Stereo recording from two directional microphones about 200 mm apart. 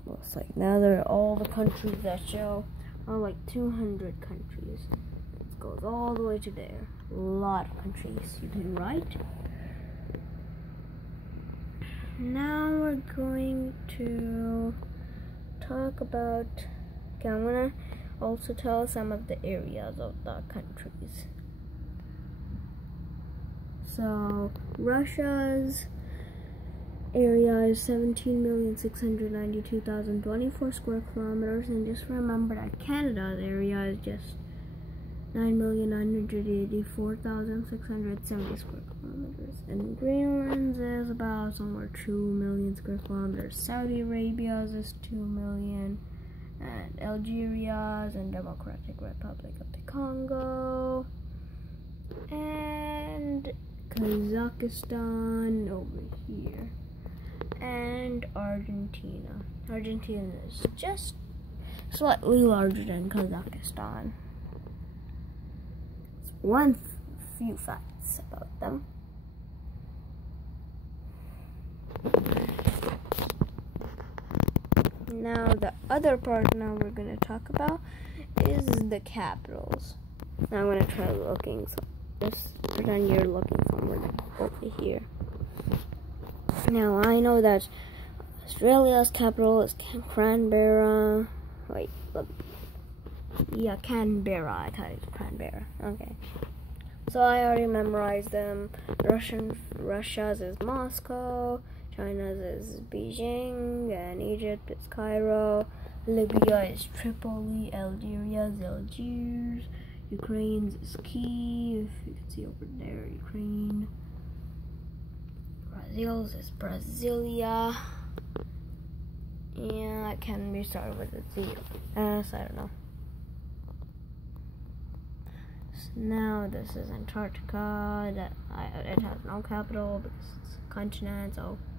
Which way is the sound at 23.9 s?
15° right (ahead or behind).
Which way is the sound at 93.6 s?
Centre (ahead or behind).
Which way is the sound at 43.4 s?
15° right (ahead or behind).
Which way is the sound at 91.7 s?
5° right (ahead or behind).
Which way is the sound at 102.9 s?
5° right (ahead or behind).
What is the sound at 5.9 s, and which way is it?
Speech, 10° right (ahead or behind).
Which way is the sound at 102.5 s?
25° right (ahead or behind).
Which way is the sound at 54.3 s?
20° right (ahead or behind).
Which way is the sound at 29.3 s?
10° right (ahead or behind).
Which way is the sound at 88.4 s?
25° right (ahead or behind).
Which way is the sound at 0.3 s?
10° right (ahead or behind).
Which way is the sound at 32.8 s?
Centre (ahead or behind).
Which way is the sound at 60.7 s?
20° right (ahead or behind).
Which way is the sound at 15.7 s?
5° right (ahead or behind).